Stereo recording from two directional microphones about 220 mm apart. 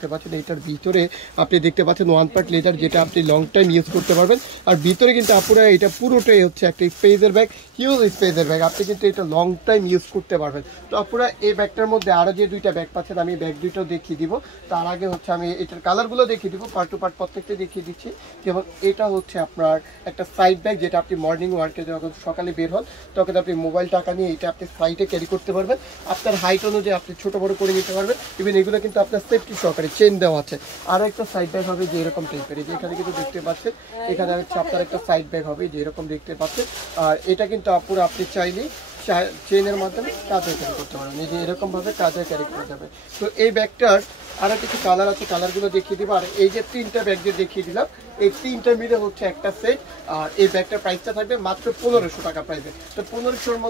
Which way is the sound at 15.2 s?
Centre (ahead or behind).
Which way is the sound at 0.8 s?
30° right (ahead or behind).